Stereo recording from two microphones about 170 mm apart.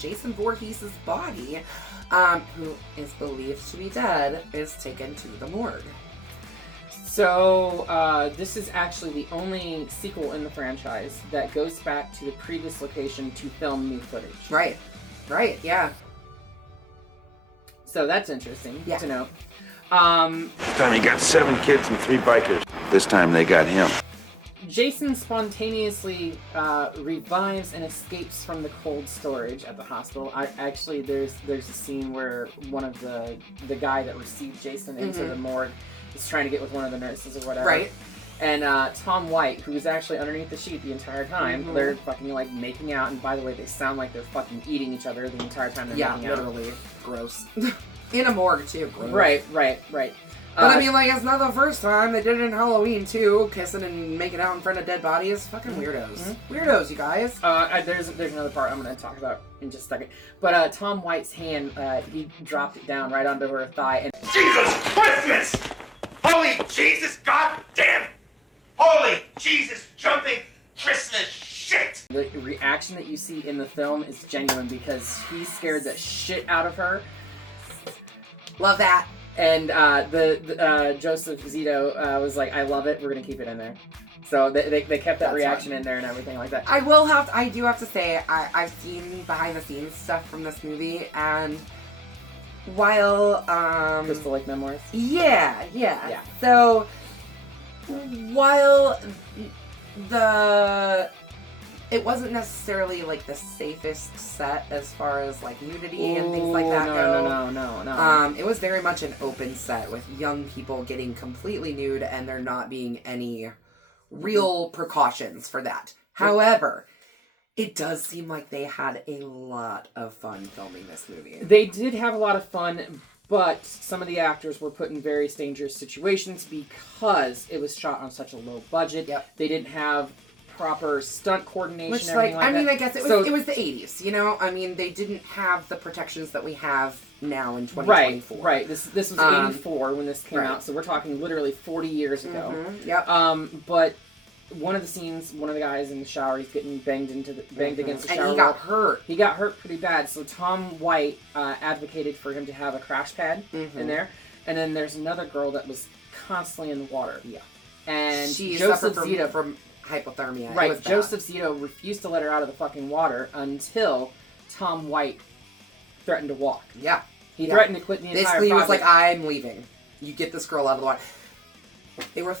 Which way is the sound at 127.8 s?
10° left (ahead or behind).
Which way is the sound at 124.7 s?
5° left (ahead or behind).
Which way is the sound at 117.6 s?
20° right (ahead or behind).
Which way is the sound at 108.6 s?
15° right (ahead or behind).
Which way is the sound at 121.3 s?
5° left (ahead or behind).